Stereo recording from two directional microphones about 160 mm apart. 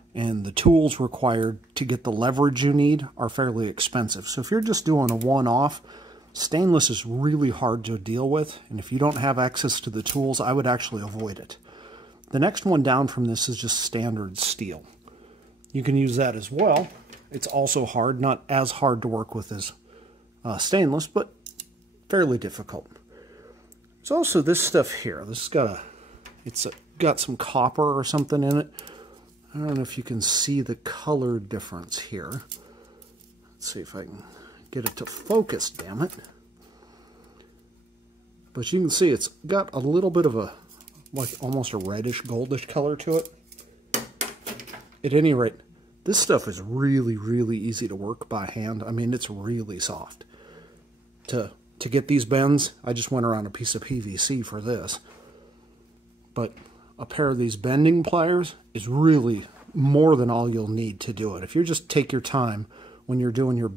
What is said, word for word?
and the tools required to get the leverage you need are fairly expensive. So if you're just doing a one-off, stainless is really hard to deal with, and if you don't have access to the tools, I would actually avoid it. The next one down from this is just standard steel. You can use that as well. It's also hard, not as hard to work with as uh, stainless, but fairly difficult. There's also this stuff here. This has got a, it's a, got some copper or something in it. I don't know if you can see the color difference here. Let's see if I can get it to focus, damn it. But you can see it's got a little bit of a, like almost a reddish, goldish color to it. At any rate, this stuff is really, really easy to work by hand. I mean, it's really soft. To, to get these bends, I just went around a piece of P V C for this. But a pair of these bending pliers is really more than all you'll need to do it. If you just take your time when you're doing your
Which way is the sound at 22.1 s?
25° right (ahead or behind).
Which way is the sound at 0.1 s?
30° right (ahead or behind).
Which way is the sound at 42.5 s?
40° right (ahead or behind).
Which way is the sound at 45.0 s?
35° right (ahead or behind).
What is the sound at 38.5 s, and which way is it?
Speech, 30° right (ahead or behind).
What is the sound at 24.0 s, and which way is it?
Speech, 15° right (ahead or behind).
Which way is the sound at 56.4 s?
35° right (ahead or behind).